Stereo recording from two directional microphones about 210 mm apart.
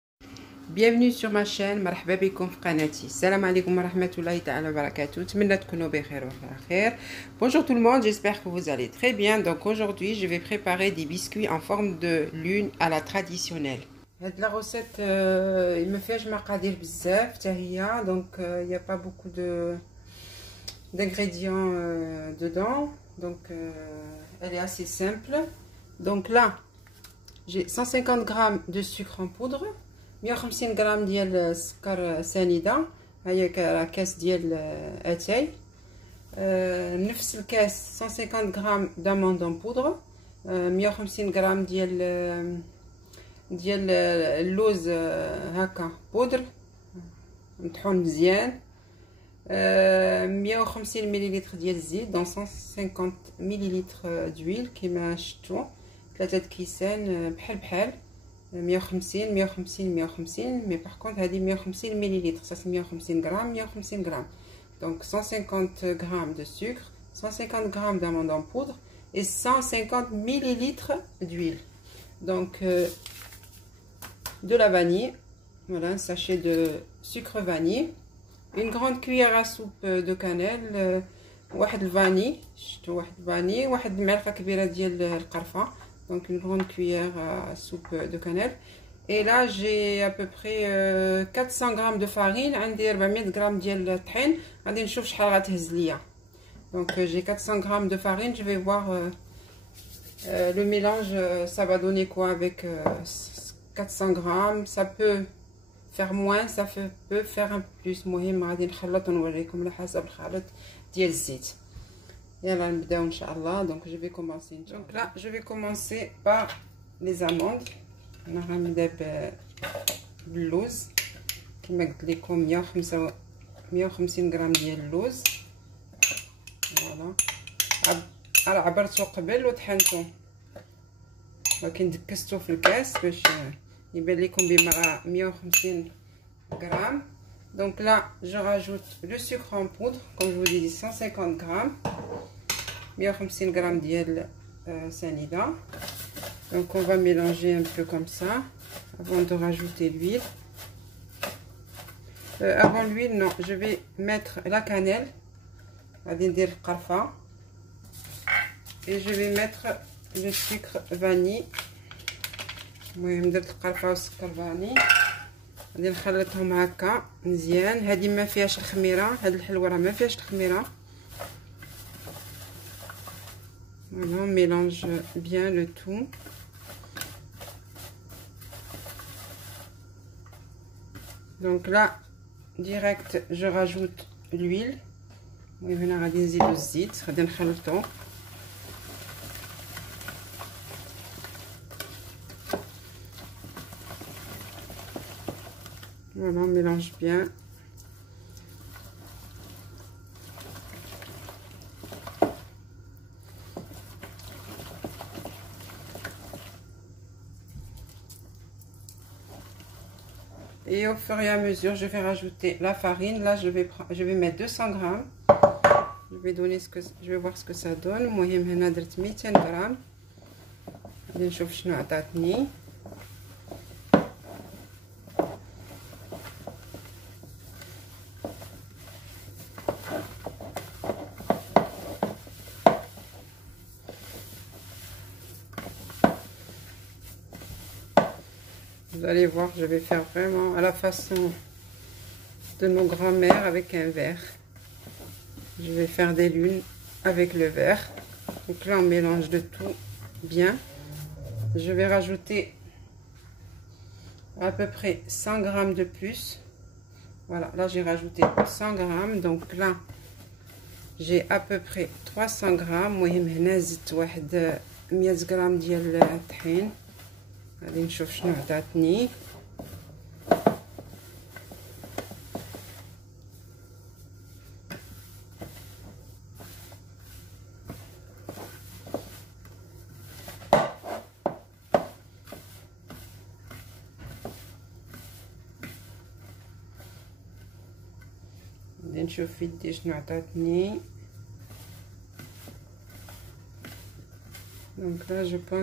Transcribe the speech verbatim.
Bienvenue sur ma chaîne. مرحبا بكم في قناتي. السلام عليكم ورحمة الله تعالى وبركاته. نتمنى تكونوا بخير وعلى خير. Bonjour tout le monde, j'espère que vous allez très bien. Donc aujourd'hui, je vais préparer des biscuits en forme de lune à la traditionnelle. هاد la recette ما فيهاش مقادير بزاف حتى هي، donc il n'y a pas beaucoup de d'ingrédients dedans. Donc elle est assez simple. Donc là, j'ai cent cinquante grammes de sucre en poudre, مية وخمسين غرام ديال السكر سنيده، هي كاس ديال اتاي، نفس الكاس مية وخمسين غرام داموند بودره، مية وخمسين غرام ديال ديال اللوز هكا بودر مطحون مزيان، مية وخمسين مليلتر ديال الزيت، دون مية وخمسين مليلتر دويل كيما شفتوا، ثلاثه كيسان بحال بحال، مية وخمسين مية وخمسين مية وخمسين، مي باغ كونط هذه مية وخمسين مليلتر، ça c'est مية وخمسين غرام مية وخمسين غرام. Donc cent cinquante grammes de sucre, cent cinquante grammes d'amandes en poudre et cent cinquante millilitres d'huile. Donc euh, de la vanille, voilà un sachet de sucre vanille, une grande cuillère à soupe de cannelle, واحد الفاني، شفتوا واحد الفاني، واحد المعلقه كبيره ديال القرفه. Donc une grande cuillère à soupe de cannelle. Et là j'ai à peu près euh, quatre cents grammes de farine. عندي أربعمية grammes ديال الطحين. غادي نشوف شحال غتهز ليا. Donc euh, j'ai quatre cents grammes de farine. Je vais voir euh, euh, le mélange, euh, ça va donner quoi avec euh, quatre cents grammes. Ça peut faire moins, ça peut faire un peu plus. مهم غادي نخلط ونوريكم على حسب الخلط ديال الزيت. يلا نبداو ان شاء الله. Donc je vais commencer. Donc là je vais commencer par les amandes. انا غنبدا باللوز كما قلت لكم مية وخمسين غرام ديال اللوز. فوالا راه عبرته قبل وطحنته ولكن دكستو في الكاس باش يبان لكم بما راه مية وخمسين غرام. Donc là je rajoute le sucre en poudre, comme je vous ai dit, cent cinquante grammes, مية وخمسين غرام ديال سنيده. Donc on va mélanger un peu comme ça avant de rajouter l'huile. Euh, avant l'huile, non, je vais mettre la cannelle, غادي ندير القرفه, et je vais mettre le sucre vanille. المهم درت القرفه والسكر فاني غادي نخلطهم هكا مزيان. هذه ما فيهاش الخميره، هذه الحلوه راه ما فيهاش الخميره. Voilà, on mélange bien le tout. Donc là, direct, je rajoute l'huile. Oui, هنا غادي نزيدو الزيت، غادي نخلطو. Voilà, on mélange bien. Et au fur et à mesure, je vais rajouter la farine. Là, je vais je vais mettre deux cents grammes. Je vais donner ce que je vais voir ce que ça donne. المهم هنا درت ميتين غرام. غادي نشوف شنو عطاتني. Vous allez voir, je vais faire vraiment à la façon de nos grands-mères avec un verre. Je vais faire des lunes avec le verre. Donc là, on mélange de tout bien. Je vais rajouter à peu près cent grammes de plus. Voilà, là j'ai rajouté cent grammes. Donc là, j'ai à peu près trois cents grammes. المهم هنا زدت واحد مية غرام ديال الطحين. غادي نشوف شنو عطاتني. غادي نشوف في يدي شنو عطاتني. Donc là je pense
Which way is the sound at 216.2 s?
45° right (ahead or behind).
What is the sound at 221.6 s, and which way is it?
Speech, 50° right (ahead or behind).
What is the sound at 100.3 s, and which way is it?
Speech, 20° left (ahead or behind).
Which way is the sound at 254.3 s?
50° right (ahead or behind).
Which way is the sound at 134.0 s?
45° right (ahead or behind).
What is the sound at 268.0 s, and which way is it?
Speech, 50° right (ahead or behind).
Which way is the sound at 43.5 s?
30° left (ahead or behind).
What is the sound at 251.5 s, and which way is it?
Speech, 50° right (ahead or behind).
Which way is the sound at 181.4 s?
45° right (ahead or behind).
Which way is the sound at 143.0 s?
50° right (ahead or behind).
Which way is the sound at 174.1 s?
45° right (ahead or behind).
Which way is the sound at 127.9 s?
40° right (ahead or behind).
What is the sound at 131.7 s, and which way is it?
Speech, 45° right (ahead or behind).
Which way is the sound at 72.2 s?
25° left (ahead or behind).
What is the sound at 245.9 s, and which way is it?
Speech, 50° right (ahead or behind).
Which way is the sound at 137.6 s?
45° right (ahead or behind).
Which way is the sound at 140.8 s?
50° right (ahead or behind).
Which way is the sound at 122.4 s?
40° right (ahead or behind).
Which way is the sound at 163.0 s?
50° right (ahead or behind).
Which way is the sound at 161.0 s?
50° right (ahead or behind).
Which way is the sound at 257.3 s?
50° right (ahead or behind).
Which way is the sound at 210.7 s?
50° right (ahead or behind).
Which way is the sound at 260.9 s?
50° right (ahead or behind).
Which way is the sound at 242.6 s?
50° right (ahead or behind).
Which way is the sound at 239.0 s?
50° right (ahead or behind).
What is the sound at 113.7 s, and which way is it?
Speech, 20° left (ahead or behind).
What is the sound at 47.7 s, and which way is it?
Speech, 25° left (ahead or behind).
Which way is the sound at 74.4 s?
30° left (ahead or behind).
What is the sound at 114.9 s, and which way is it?
Speech, 45° right (ahead or behind).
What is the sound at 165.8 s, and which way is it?
Speech, 45° right (ahead or behind).